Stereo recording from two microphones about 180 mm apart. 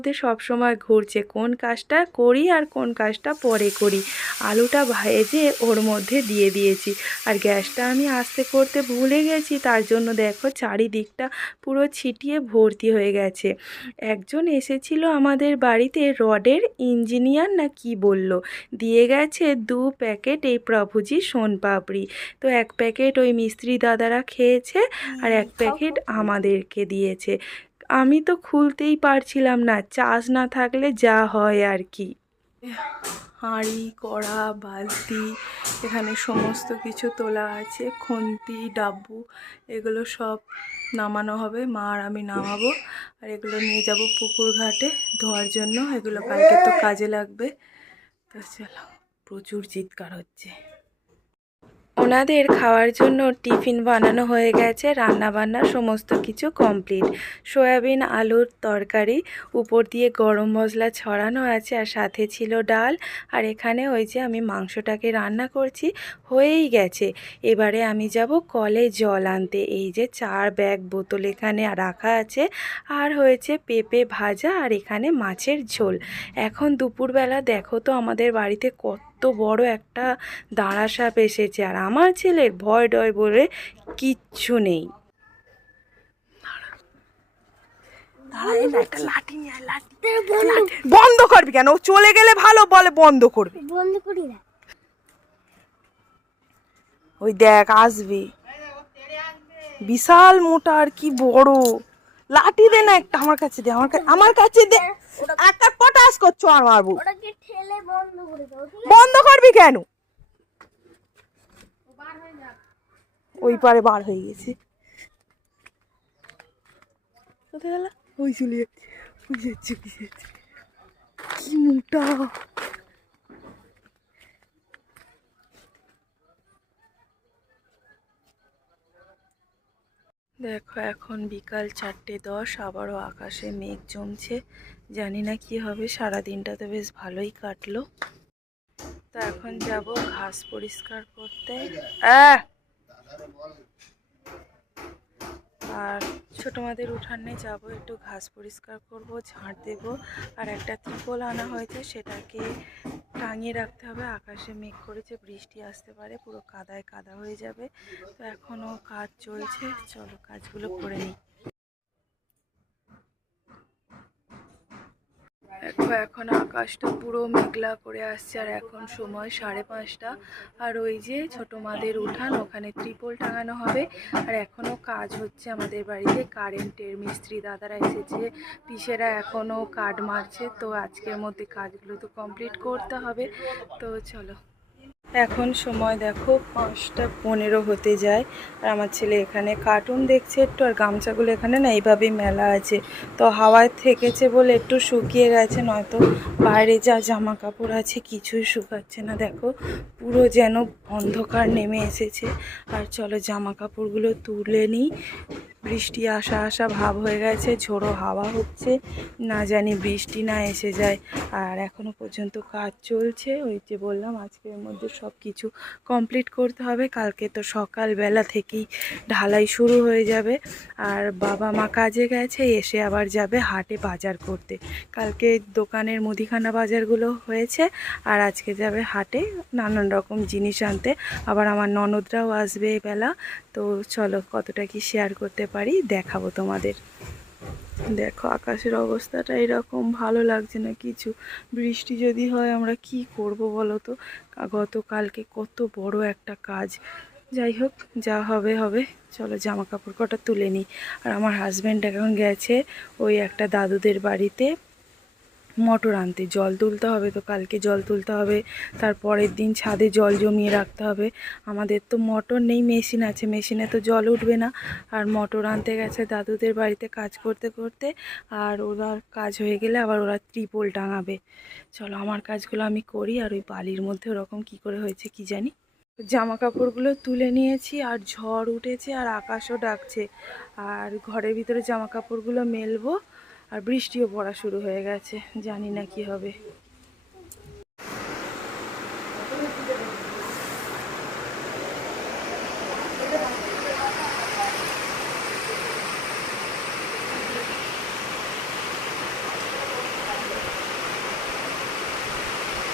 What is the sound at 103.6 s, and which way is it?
Speech, 15° left (ahead or behind).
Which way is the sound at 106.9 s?
60° left (ahead or behind).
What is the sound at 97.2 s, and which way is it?
Speech, 10° right (ahead or behind).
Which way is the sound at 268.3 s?
15° left (ahead or behind).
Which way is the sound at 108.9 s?
15° left (ahead or behind).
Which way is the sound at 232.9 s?
5° right (ahead or behind).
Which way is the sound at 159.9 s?
5° left (ahead or behind).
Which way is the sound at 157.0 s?
15° left (ahead or behind).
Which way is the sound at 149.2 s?
Centre (ahead or behind).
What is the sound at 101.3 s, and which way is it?
Speech, centre (ahead or behind).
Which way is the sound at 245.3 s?
10° left (ahead or behind).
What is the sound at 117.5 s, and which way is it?
Speech, 30° left (ahead or behind).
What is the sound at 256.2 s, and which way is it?
Speech, 5° right (ahead or behind).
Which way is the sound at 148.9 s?
15° left (ahead or behind).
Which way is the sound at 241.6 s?
15° left (ahead or behind).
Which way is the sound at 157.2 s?
Centre (ahead or behind).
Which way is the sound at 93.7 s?
50° right (ahead or behind).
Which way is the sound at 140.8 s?
10° left (ahead or behind).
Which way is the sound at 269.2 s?
Centre (ahead or behind).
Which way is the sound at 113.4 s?
20° left (ahead or behind).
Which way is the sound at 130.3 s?
Centre (ahead or behind).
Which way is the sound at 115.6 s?
10° left (ahead or behind).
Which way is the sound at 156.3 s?
15° left (ahead or behind).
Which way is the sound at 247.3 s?
20° right (ahead or behind).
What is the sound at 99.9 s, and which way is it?
Speech, centre (ahead or behind).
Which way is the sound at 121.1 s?
20° left (ahead or behind).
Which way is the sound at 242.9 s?
Centre (ahead or behind).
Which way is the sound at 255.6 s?
Centre (ahead or behind).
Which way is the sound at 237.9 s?
Centre (ahead or behind).